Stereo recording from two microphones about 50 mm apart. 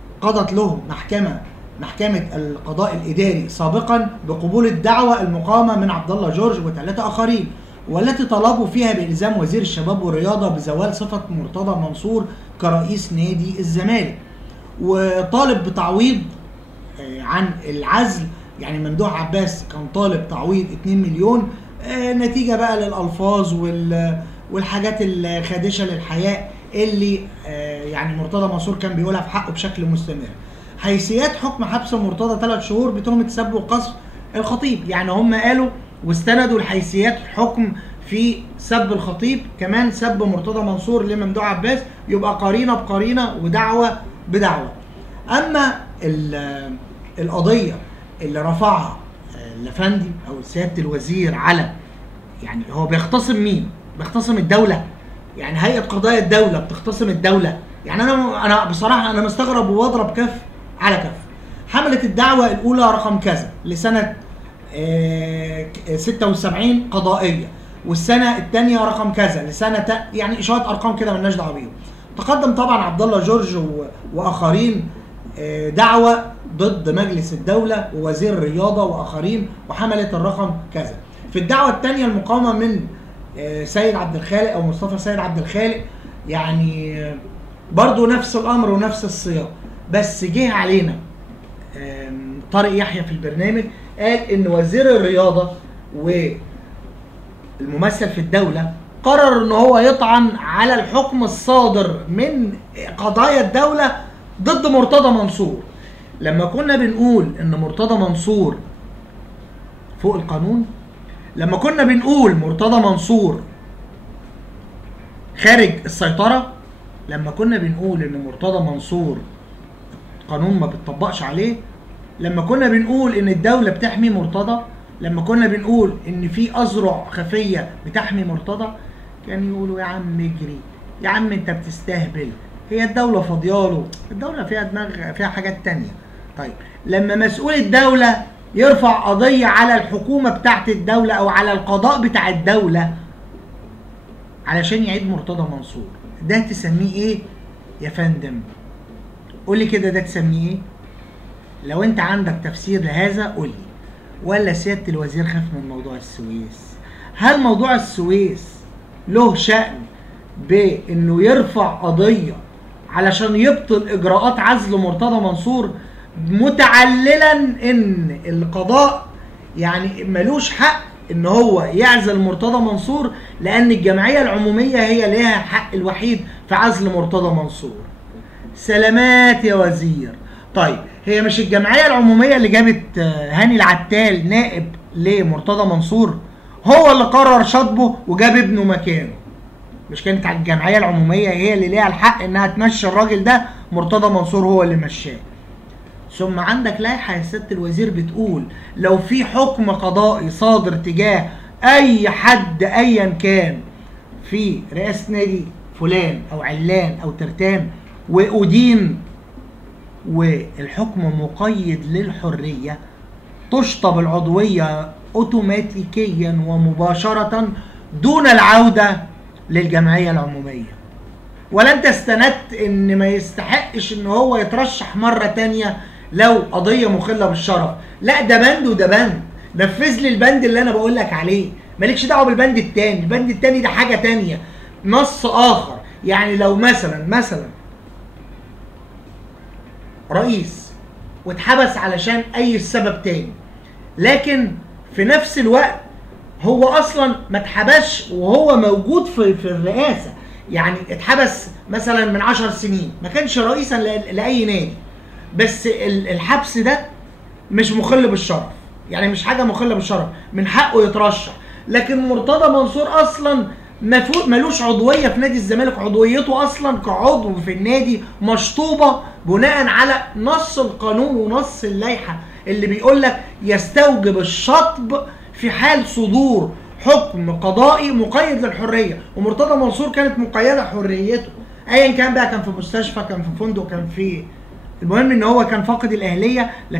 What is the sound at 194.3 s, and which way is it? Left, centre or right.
A man's voice, centre.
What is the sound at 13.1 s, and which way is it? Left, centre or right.
Speech, right.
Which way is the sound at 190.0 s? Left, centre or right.
Centre.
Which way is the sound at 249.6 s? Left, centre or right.
Left.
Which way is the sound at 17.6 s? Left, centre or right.
Right.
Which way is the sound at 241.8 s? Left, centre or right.
Left.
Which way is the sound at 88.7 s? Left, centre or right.
Right.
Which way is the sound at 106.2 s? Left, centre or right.
Centre.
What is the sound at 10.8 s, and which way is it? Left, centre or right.
A man's voice, right.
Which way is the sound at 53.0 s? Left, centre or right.
Left.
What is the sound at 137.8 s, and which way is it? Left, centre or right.
Speech, centre.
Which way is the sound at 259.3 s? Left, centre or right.
Centre.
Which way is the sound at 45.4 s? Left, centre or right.
Centre.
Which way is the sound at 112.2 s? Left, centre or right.
Centre.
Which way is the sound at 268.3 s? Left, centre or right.
Left.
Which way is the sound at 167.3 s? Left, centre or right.
Left.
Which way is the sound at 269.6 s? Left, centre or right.
Centre.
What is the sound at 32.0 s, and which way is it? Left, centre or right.
Speech, centre.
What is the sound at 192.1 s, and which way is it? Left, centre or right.
A man's voice, centre.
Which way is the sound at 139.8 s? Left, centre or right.
Left.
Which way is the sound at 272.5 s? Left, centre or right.
Left.